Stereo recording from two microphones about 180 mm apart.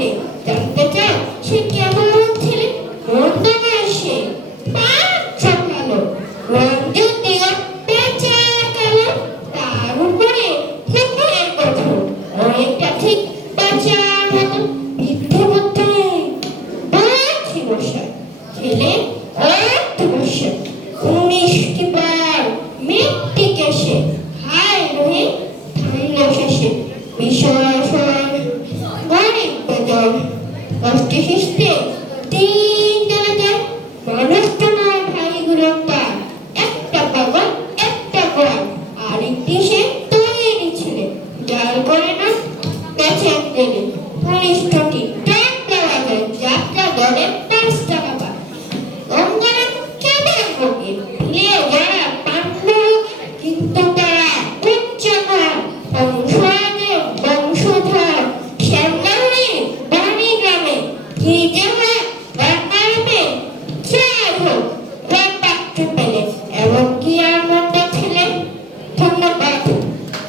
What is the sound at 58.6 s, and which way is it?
Clapping, 35° right (ahead or behind).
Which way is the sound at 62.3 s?
35° right (ahead or behind).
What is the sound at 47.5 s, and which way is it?
Music, 35° right (ahead or behind).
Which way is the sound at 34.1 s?
35° right (ahead or behind).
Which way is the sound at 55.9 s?
35° right (ahead or behind).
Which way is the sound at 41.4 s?
35° right (ahead or behind).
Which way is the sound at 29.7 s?
35° right (ahead or behind).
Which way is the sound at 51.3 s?
35° right (ahead or behind).